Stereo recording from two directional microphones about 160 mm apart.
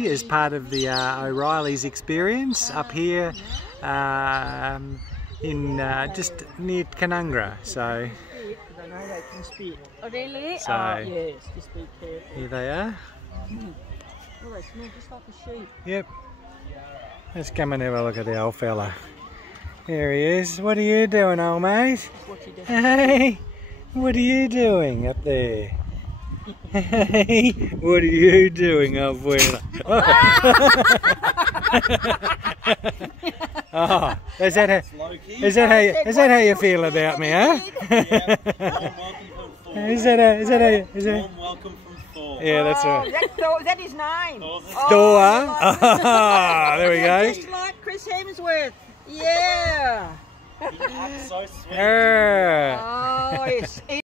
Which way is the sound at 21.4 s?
20° right (ahead or behind).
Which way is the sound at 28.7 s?
5° right (ahead or behind).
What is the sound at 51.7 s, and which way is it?
Speech, 5° left (ahead or behind).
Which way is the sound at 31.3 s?
10° left (ahead or behind).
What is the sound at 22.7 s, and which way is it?
Speech, 5° right (ahead or behind).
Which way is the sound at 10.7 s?
5° right (ahead or behind).